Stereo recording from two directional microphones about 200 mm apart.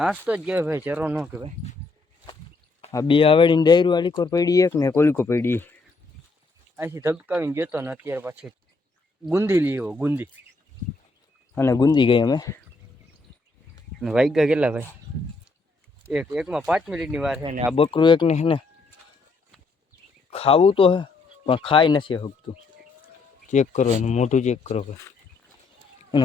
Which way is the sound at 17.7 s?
25° left (ahead or behind).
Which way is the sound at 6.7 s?
10° right (ahead or behind).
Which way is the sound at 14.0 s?
Centre (ahead or behind).